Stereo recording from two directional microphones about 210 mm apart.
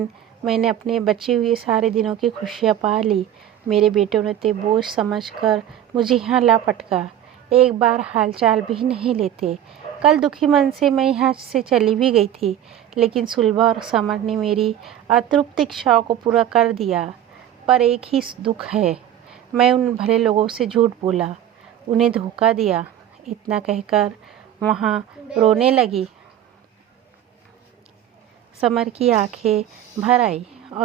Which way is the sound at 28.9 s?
30° right (ahead or behind).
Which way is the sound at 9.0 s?
30° right (ahead or behind).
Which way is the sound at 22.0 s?
5° right (ahead or behind).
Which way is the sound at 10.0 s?
Centre (ahead or behind).